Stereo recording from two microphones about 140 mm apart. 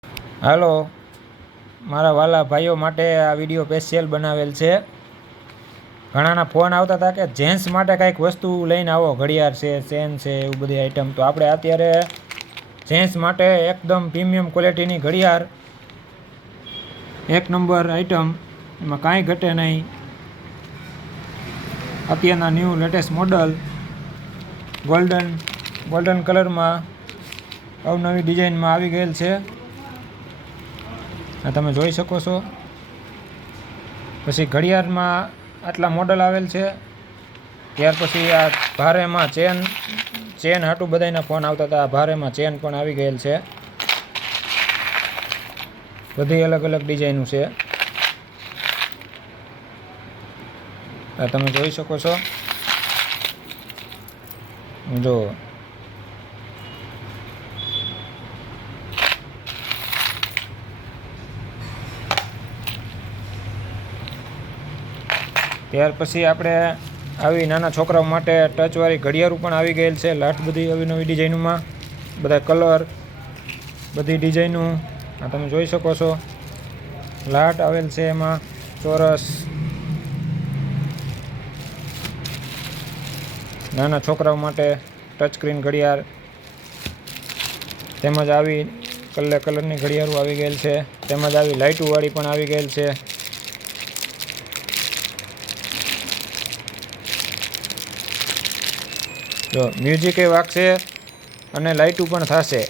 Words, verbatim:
હાલો, મારા વાલા ભાઈઓ માટે આ વિડીયો સ્પેશિયલ બનાવેલ છે. ઘણાના ફોન આવતા હતા કે જેન્ટ્સ માટે કંઈક વસ્તુ લઈને આવો, ઘડિયાળ છે, ચેન છે, એવું બધી આઈટમ. તો આપણે અત્યારે જેન્ટ્સ માટે એકદમ પ્રીમિયમ ક્વોલિટીની ઘડિયાળ, એક નંબર આઈટમ, એમાં કાંઈ ઘટે નહીં. અત્યારના new latest model, golden golden કલરમાં અવનવી ડિઝાઇનમાં આવી ગયેલ છે. આ તમે જોઈ શકો છો. પછી ઘડિયાળમાં આટલા મોડલ આવેલ છે. ત્યાર પછી આ ભારેમાં ચેન ચેન હાટું બધાના ફોન આવતા હતા. આ ભારેમાં ચેન પણ આવી ગયેલ છે. બધી અલગ અલગ ડિઝાઇનનું છે. આ તમે જોઈ શકો છો. જો ત્યાર પછી આપણે આવી નાના છોકરાઓ માટે ટચવાળી ઘડિયાળો પણ આવી ગયેલ છે. લાટ બધી આવી નવી ડિઝાઇનોમાં, બધા કલર, બધી ડિઝાઇનું આ તમે જોઈ શકો છો. લાટ આવેલ છે, એમાં ચોરસ. નાના છોકરાઓ માટે ટચ સ્ક્રીન ઘડિયાળ, તેમજ આવી કલર કલરની ઘડિયાળો આવી ગયેલ છે. તેમજ આવી લાઇટોવાળી પણ આવી ગયેલ છે. જો મ્યુઝિક એ વાગશે અને લાઇટું પણ થશે.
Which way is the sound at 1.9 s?
15° right (ahead or behind).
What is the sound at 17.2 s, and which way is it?
Speech, 15° right (ahead or behind).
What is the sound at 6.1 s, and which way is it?
Speech, 20° right (ahead or behind).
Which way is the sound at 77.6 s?
20° right (ahead or behind).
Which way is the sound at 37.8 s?
10° right (ahead or behind).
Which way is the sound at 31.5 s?
20° right (ahead or behind).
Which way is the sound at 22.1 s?
15° right (ahead or behind).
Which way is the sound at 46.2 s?
10° right (ahead or behind).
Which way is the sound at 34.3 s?
10° right (ahead or behind).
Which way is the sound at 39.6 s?
10° left (ahead or behind).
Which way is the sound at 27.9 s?
20° right (ahead or behind).